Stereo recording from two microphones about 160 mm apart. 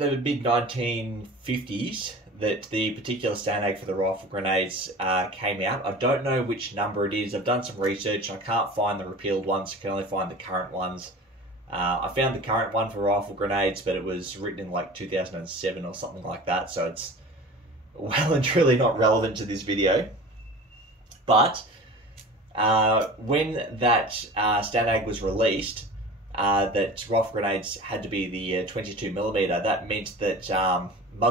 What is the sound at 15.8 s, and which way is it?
Speech, 30° right (ahead or behind).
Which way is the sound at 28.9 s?
30° right (ahead or behind).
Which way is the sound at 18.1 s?
30° right (ahead or behind).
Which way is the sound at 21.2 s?
35° right (ahead or behind).